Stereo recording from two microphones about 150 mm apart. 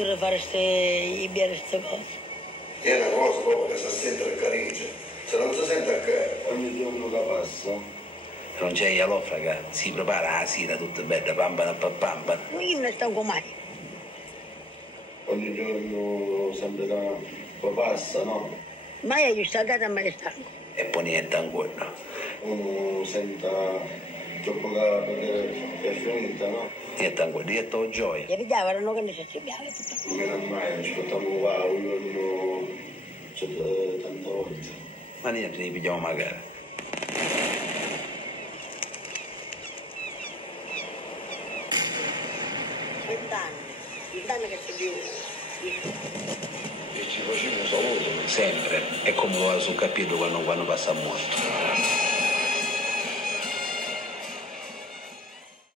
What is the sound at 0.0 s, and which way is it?
A man's voice, 35° left (ahead or behind).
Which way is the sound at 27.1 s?
35° left (ahead or behind).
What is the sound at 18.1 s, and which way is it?
Mantra, 10° left (ahead or behind).